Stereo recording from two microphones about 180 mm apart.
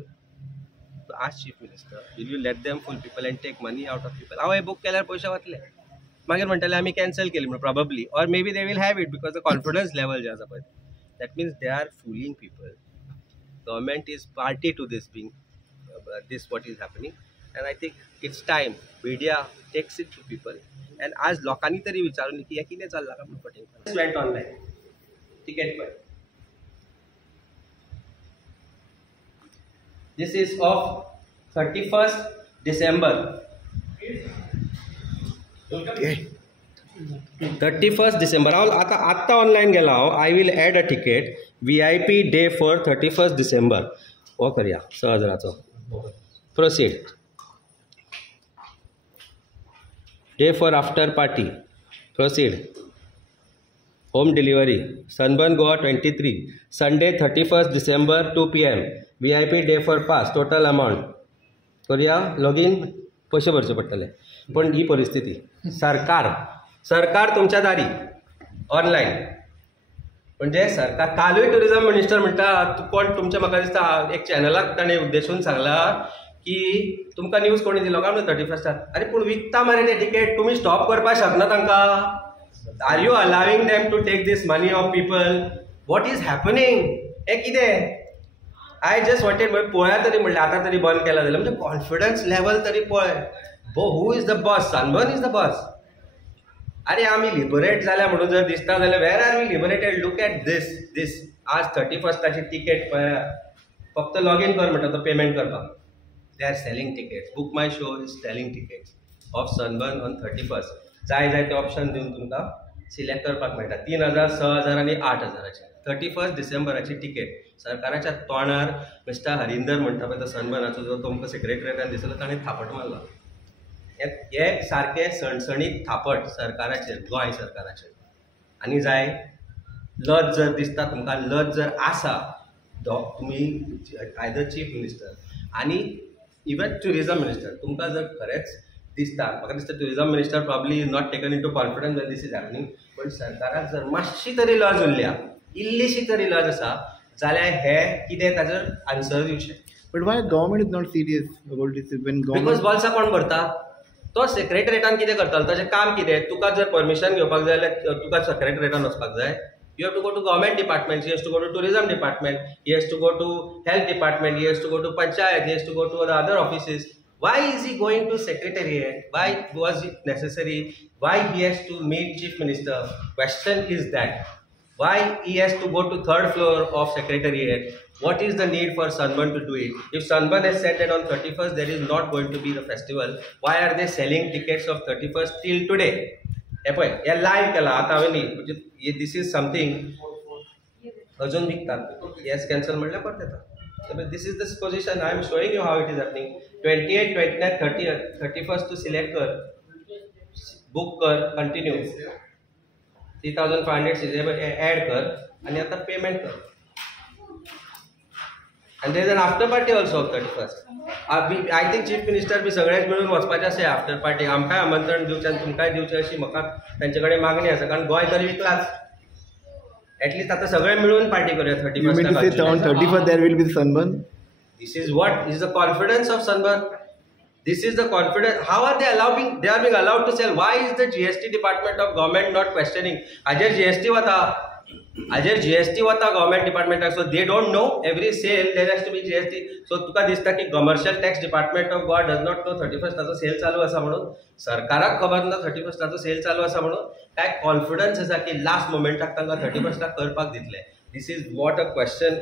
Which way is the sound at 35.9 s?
Centre (ahead or behind).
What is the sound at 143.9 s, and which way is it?
Speech, 5° right (ahead or behind).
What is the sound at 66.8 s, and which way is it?
A man's voice, centre (ahead or behind).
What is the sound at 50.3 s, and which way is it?
A man's voice, 40° left (ahead or behind).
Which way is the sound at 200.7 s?
Centre (ahead or behind).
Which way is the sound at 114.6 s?
Centre (ahead or behind).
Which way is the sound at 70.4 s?
5° right (ahead or behind).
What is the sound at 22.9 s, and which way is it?
Speech, 5° right (ahead or behind).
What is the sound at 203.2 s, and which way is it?
A man's voice, 5° left (ahead or behind).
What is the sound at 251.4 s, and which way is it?
A man's voice, centre (ahead or behind).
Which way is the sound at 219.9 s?
5° right (ahead or behind).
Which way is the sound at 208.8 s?
5° left (ahead or behind).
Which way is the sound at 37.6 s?
60° left (ahead or behind).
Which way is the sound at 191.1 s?
Centre (ahead or behind).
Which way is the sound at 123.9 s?
5° right (ahead or behind).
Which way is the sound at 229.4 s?
Centre (ahead or behind).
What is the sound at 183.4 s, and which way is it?
A man's voice, centre (ahead or behind).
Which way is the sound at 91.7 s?
5° left (ahead or behind).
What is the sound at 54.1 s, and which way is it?
A man's voice, 45° left (ahead or behind).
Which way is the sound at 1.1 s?
5° right (ahead or behind).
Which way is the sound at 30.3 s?
5° left (ahead or behind).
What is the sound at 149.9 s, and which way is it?
Speech, 10° left (ahead or behind).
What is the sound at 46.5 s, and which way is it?
A man's voice, 35° left (ahead or behind).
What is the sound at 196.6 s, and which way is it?
A man's voice, centre (ahead or behind).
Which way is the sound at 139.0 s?
5° right (ahead or behind).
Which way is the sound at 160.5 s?
Centre (ahead or behind).